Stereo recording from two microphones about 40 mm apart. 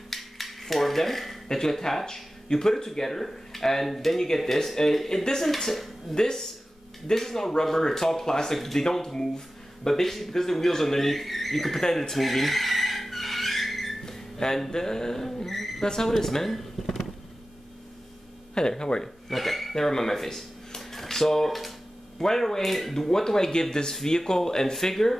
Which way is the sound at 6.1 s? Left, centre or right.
Centre.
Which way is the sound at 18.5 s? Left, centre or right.
Centre.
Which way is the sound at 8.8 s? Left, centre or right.
Centre.